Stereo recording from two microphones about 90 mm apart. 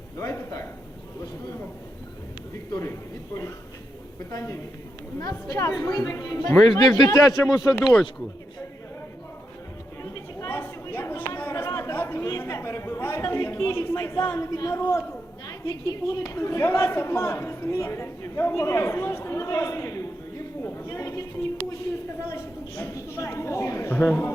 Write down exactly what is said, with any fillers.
Давайте так, влаштуємо вікторину. Відповідь. Питання відповідь. У нас час. Ми, ми ж не в дитячому садочку. Я починаю розповідати, ви мене перебиваєте. Представники від Майдану, від народу, які будуть контролювати владу, розумієте? І ви зможете навести. Я навіть якщо нікого не сказала, що тут відбувається.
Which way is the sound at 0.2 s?
35° left (ahead or behind).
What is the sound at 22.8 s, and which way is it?
Speech, 30° left (ahead or behind).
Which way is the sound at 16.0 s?
40° left (ahead or behind).